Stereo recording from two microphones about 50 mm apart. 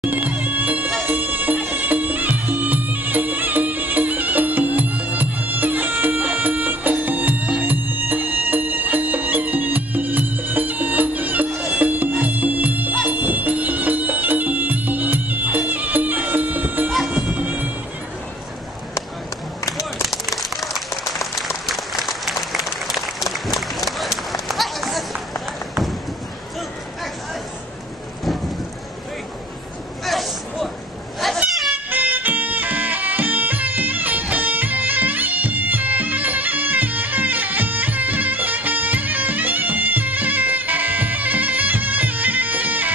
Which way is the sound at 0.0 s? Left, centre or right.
Right.